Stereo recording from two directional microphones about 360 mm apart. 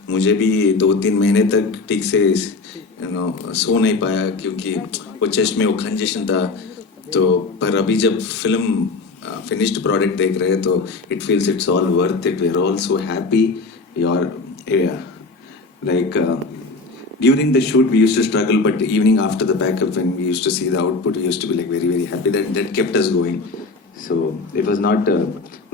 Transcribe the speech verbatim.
मुझे भी दो तीन महीने तक ठीक से यू नो सो नहीं पाया क्योंकि वो चेस्ट में वो कंजेशन था। तो पर अभी जब फिल्म फिनिश्ड प्रोडक्ट देख रहे हैं तो it feels it's all worth it. We are all so happy. We are like during the shoot we used to struggle, but evening after the backup when we used to see the output we used to be like very very happy. That that kept us going. So it was not uh,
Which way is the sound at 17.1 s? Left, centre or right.
Left.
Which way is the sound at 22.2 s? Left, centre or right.
Left.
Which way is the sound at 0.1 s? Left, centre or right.
Left.